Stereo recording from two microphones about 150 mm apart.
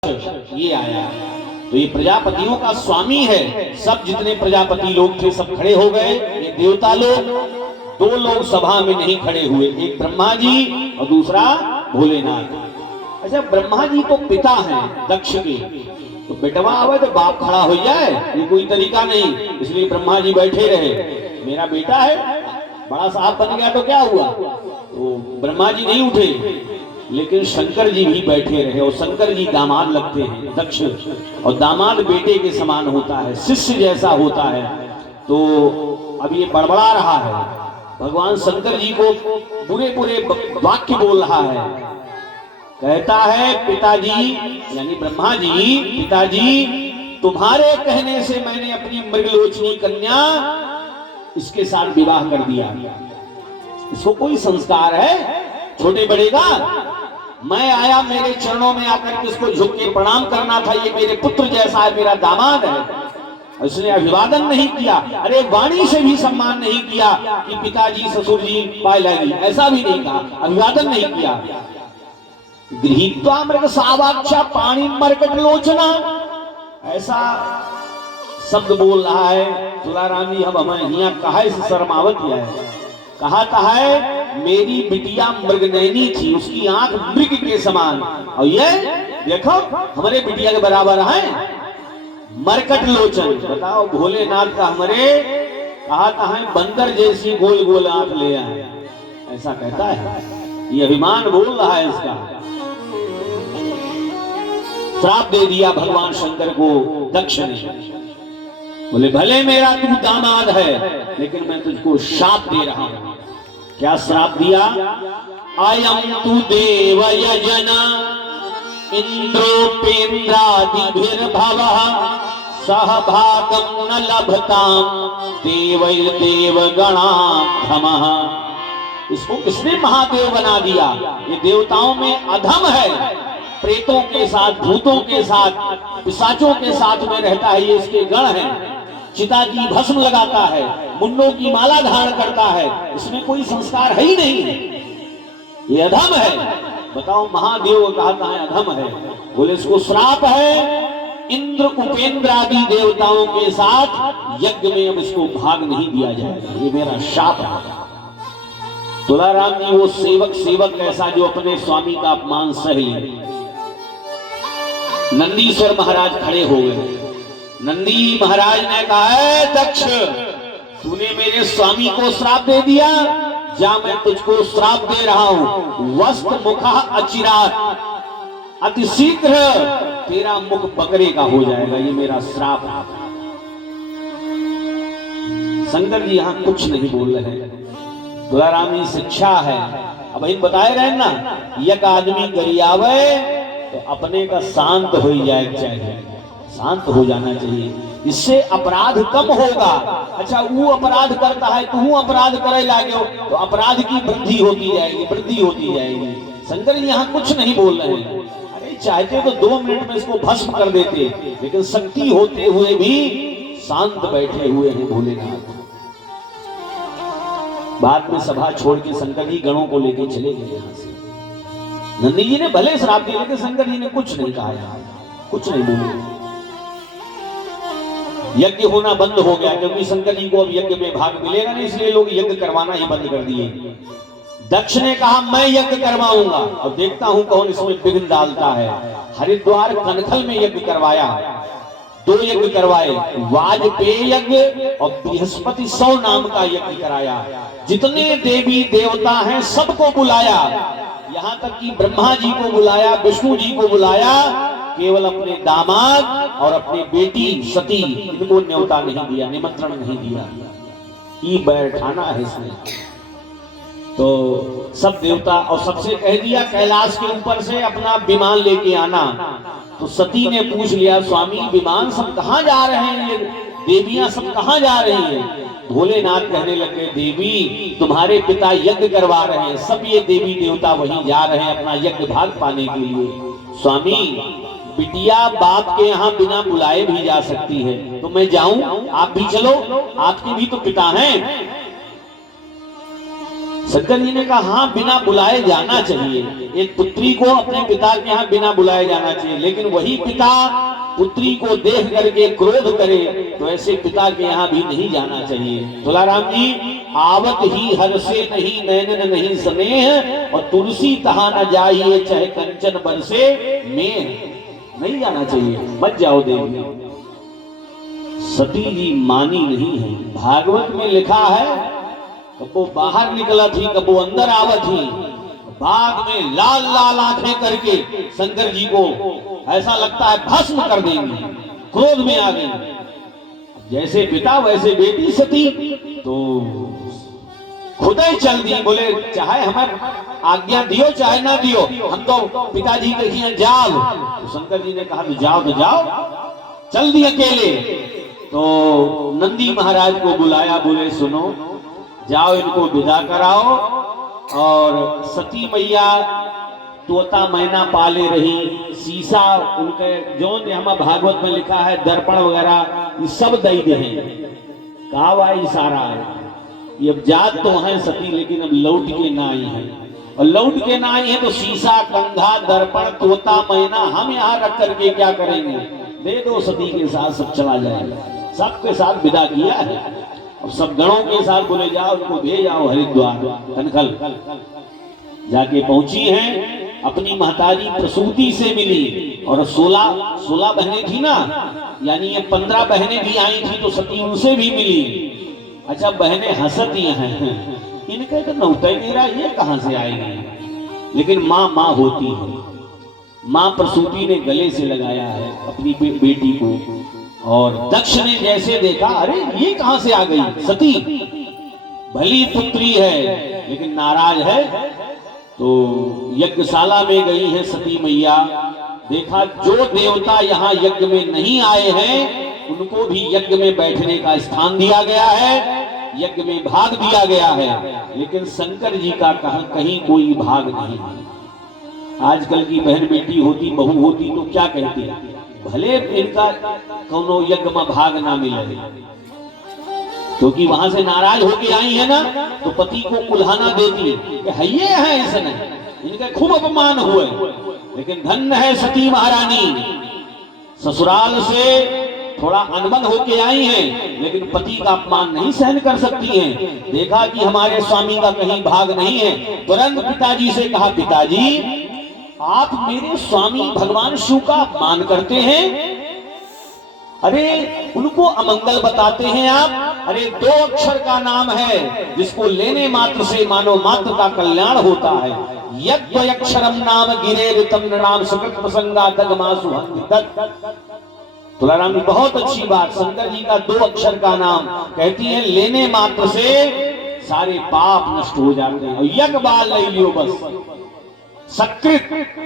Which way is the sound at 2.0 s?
60° left (ahead or behind).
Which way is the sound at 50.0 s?
65° left (ahead or behind).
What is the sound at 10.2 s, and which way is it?
A man's voice, 60° left (ahead or behind).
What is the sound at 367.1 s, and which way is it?
Speech, 60° left (ahead or behind).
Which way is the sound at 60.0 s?
25° left (ahead or behind).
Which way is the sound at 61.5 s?
25° left (ahead or behind).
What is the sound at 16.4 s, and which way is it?
A man's voice, 65° left (ahead or behind).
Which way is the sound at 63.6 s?
70° left (ahead or behind).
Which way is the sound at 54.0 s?
65° left (ahead or behind).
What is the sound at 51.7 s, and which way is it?
A man's voice, 65° left (ahead or behind).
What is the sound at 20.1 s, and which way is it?
A man's voice, 65° left (ahead or behind).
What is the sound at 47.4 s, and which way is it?
A man's voice, 60° left (ahead or behind).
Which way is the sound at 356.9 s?
65° left (ahead or behind).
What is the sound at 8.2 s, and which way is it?
A man's voice, 30° left (ahead or behind).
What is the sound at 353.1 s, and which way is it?
Speech, 25° left (ahead or behind).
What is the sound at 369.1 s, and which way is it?
Speech, 60° left (ahead or behind).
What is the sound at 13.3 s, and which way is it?
A man's voice, 65° left (ahead or behind).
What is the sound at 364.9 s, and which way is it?
Speech, 60° left (ahead or behind).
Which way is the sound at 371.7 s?
65° left (ahead or behind).